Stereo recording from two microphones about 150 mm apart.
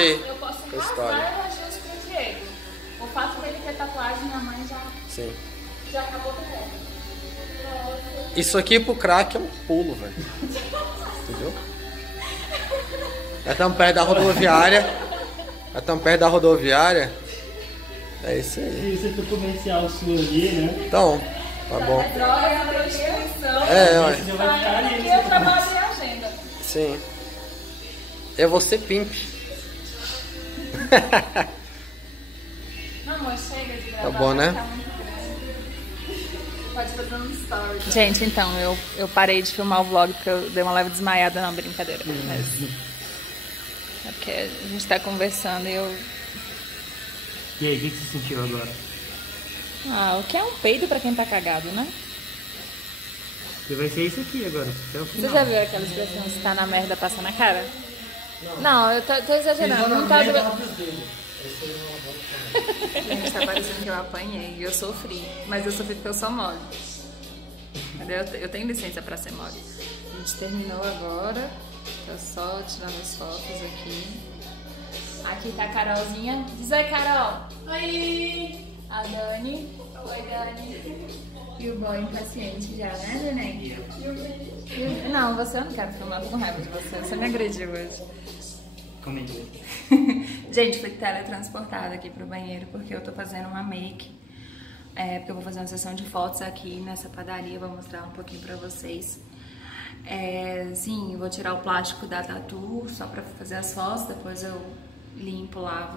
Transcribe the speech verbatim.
Eu posso passar elogios pro Diego. O fato dele ter tatuagem, minha mãe já, Sim. já acabou com ele. Isso aqui pro crack é um pulo, velho. Entendeu? Já estamos perto da rodoviária. Já estamos perto da rodoviária. É isso aí. Isso é comercial sua ali, né? Então, tá bom. Droga, a prostituição. É, ué. Você vai ficar ali. Eu trabalho em agenda. Sim. Eu vou ser pimp. Não, amor, chega de gravar. Tá bom, né? Tá muito grande. Pode fazer um story. Gente, então, eu, eu parei de filmar o vlog porque eu dei uma leve desmaiada na brincadeira. Mas... é porque a gente tá conversando e eu... E aí, o que você sentiu agora? Ah, o que é um peido pra quem tá cagado, né? E vai ser isso aqui agora, até o final. Você já viu aquela expressão, se tá na merda, passa na cara? Não, não eu tô, tô exagerando. Não tá do... Gente, tá parecendo que eu apanhei e eu sofri. Mas eu sofri porque eu sou mole. Eu, eu tenho licença pra ser mole. A gente terminou agora. Tá só tirando as fotos aqui. Aqui tá a Carolzinha. Diz oi, Carol. Oi. A Dani. Oi, Dani. E o boy impaciente já, né, neném? Eu... Não, você eu não quero filmar com raiva de você. Você me agrediu hoje. Comigo. Gente, fui teletransportada aqui pro banheiro porque eu tô fazendo uma make. É, porque eu vou fazer uma sessão de fotos aqui nessa padaria. Vou mostrar um pouquinho pra vocês. É, sim, vou tirar o plástico da tatu só pra fazer as fotos. Depois eu limpo, lavo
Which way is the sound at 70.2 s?
35° right (ahead or behind).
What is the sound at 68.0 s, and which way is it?
Speech, 10° left (ahead or behind).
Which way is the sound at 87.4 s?
5° left (ahead or behind).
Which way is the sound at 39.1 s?
10° left (ahead or behind).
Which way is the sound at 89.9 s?
15° left (ahead or behind).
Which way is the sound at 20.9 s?
5° left (ahead or behind).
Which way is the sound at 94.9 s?
10° left (ahead or behind).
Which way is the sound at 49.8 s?
40° right (ahead or behind).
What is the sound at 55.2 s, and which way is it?
A woman's voice, 30° right (ahead or behind).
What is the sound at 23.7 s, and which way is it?
Speech, 5° left (ahead or behind).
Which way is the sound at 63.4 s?
5° right (ahead or behind).